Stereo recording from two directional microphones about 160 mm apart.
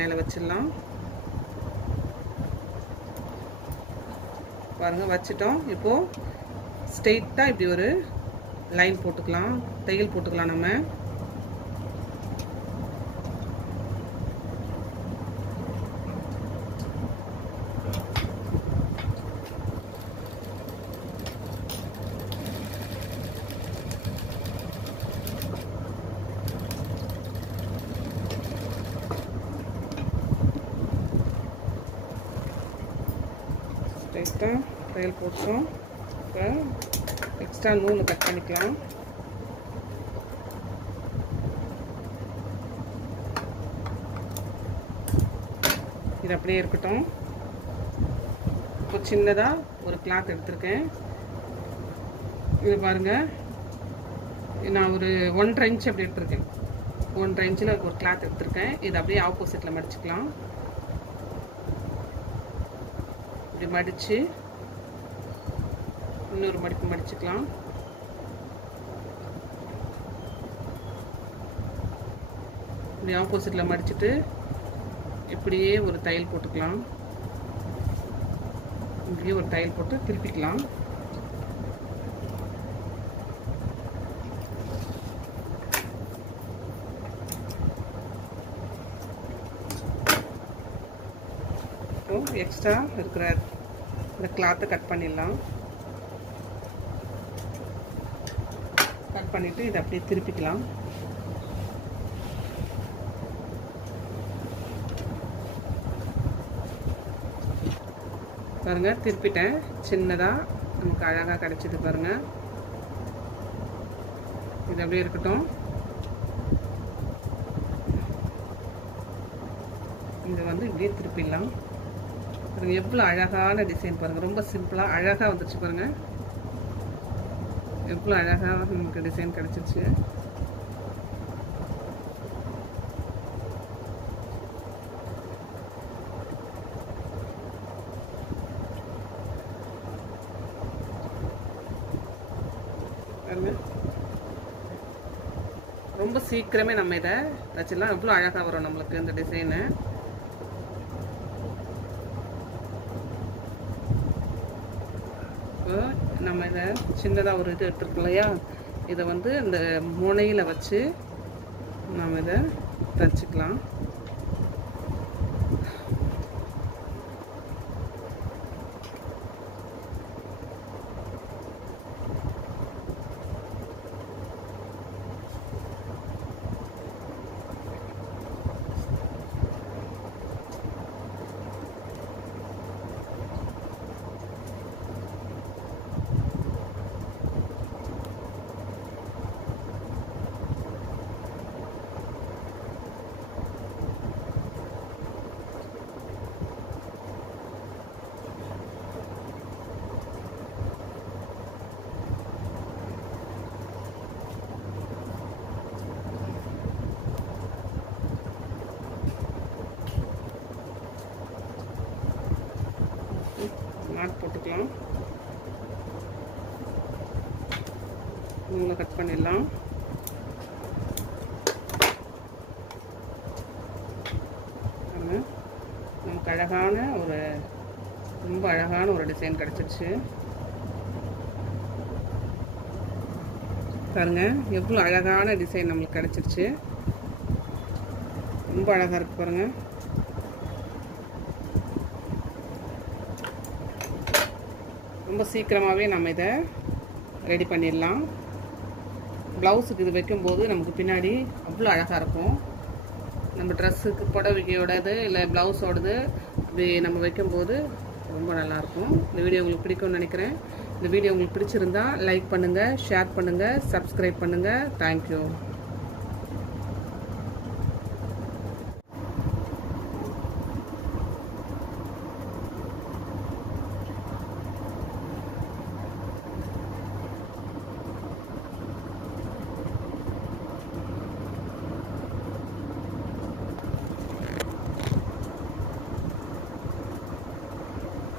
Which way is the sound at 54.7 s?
75° right (ahead or behind).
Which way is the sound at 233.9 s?
60° right (ahead or behind).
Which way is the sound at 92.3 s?
65° right (ahead or behind).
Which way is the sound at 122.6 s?
85° right.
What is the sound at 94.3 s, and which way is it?
Speech, 65° right (ahead or behind).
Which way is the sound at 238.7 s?
60° right (ahead or behind).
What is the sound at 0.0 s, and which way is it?
Speech, 80° right.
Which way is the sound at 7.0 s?
80° right.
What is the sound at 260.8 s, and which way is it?
Speech, 80° right.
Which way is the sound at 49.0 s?
75° right (ahead or behind).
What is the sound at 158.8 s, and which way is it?
Speech, 75° right (ahead or behind).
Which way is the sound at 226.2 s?
60° right (ahead or behind).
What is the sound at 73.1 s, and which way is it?
Speech, 90° right.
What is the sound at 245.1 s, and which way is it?
Speech, 55° right (ahead or behind).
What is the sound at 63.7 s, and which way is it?
Speech, 85° right.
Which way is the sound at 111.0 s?
90° right.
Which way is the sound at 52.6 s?
75° right (ahead or behind).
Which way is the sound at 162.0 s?
80° right.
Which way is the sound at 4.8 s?
90° right.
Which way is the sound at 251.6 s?
75° right (ahead or behind).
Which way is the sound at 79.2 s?
90° right.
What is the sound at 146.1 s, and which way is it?
Speech, 90° right.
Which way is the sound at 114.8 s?
90° right.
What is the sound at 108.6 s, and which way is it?
Speech, 90° right.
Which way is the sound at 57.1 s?
75° right (ahead or behind).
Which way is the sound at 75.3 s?
90° right.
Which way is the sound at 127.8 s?
90° right.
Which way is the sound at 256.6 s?
85° right.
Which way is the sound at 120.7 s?
75° right (ahead or behind).